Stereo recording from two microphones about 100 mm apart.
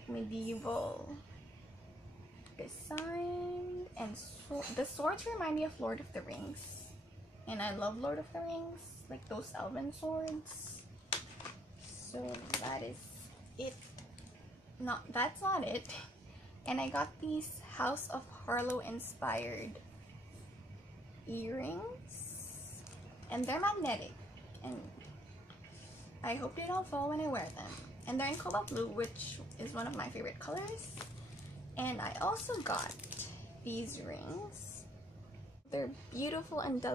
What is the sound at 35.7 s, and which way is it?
A woman's voice, 35° left (ahead or behind).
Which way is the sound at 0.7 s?
10° left (ahead or behind).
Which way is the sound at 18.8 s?
20° left (ahead or behind).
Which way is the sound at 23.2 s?
20° left (ahead or behind).